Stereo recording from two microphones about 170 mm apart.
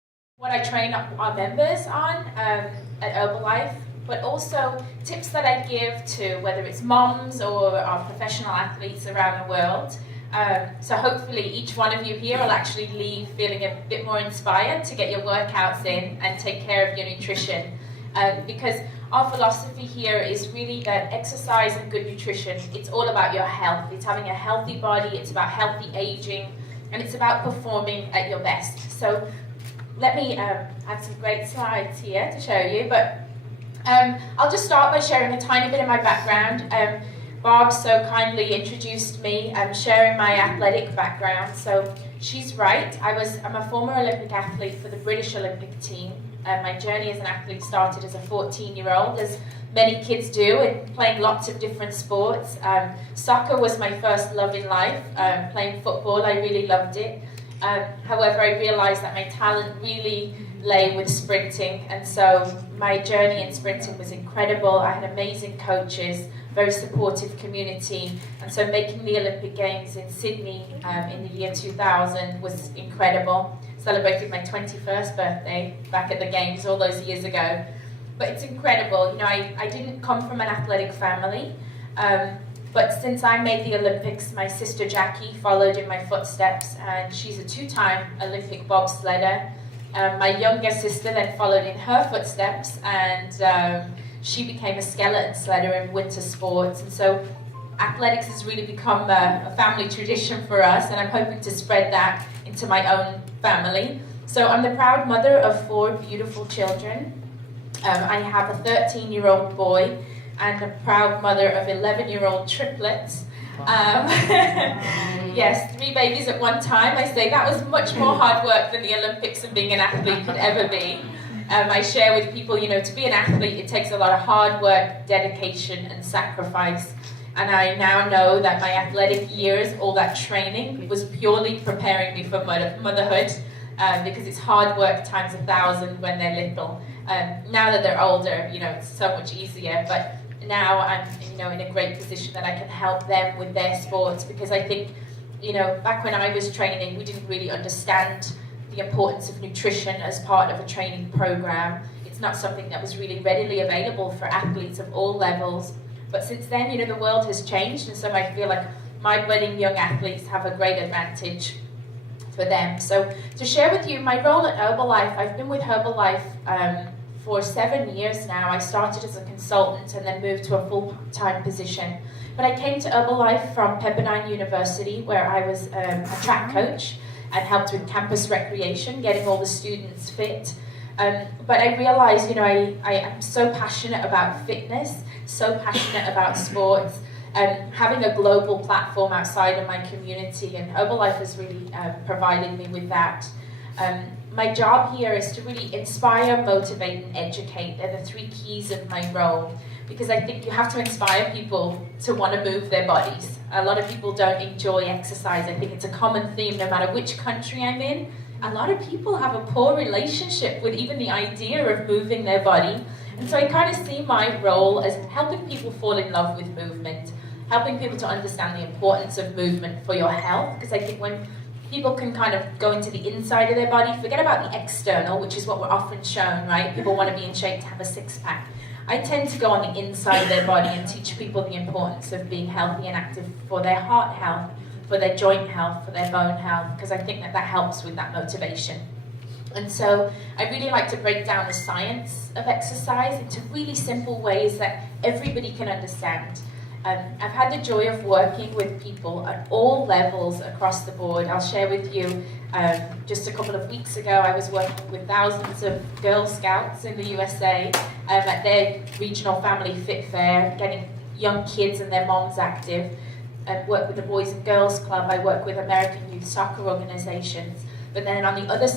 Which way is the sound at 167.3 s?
35° left (ahead or behind).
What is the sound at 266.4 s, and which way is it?
A woman's voice, 30° left (ahead or behind).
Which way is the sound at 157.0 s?
35° left (ahead or behind).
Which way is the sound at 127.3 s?
30° left (ahead or behind).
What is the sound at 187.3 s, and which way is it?
A woman's voice, 30° left (ahead or behind).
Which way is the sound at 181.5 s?
30° left (ahead or behind).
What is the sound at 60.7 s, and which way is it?
A woman's voice, 35° left (ahead or behind).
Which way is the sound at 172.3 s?
30° left (ahead or behind).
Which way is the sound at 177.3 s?
30° left (ahead or behind).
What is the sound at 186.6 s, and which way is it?
Speech, centre (ahead or behind).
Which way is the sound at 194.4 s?
30° left (ahead or behind).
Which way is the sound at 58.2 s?
35° left (ahead or behind).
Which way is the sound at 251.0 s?
30° left (ahead or behind).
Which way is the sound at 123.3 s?
35° left (ahead or behind).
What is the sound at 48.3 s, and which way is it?
A woman's voice, 35° left (ahead or behind).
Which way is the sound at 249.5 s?
30° left (ahead or behind).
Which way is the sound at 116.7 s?
30° left (ahead or behind).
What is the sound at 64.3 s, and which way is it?
A woman's voice, 30° left (ahead or behind).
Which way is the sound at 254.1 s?
30° left (ahead or behind).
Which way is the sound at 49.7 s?
35° left (ahead or behind).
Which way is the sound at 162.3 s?
30° left (ahead or behind).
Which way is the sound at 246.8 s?
30° left (ahead or behind).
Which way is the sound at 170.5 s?
35° left (ahead or behind).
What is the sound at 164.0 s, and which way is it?
A woman's voice, 35° left (ahead or behind).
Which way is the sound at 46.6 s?
30° left (ahead or behind).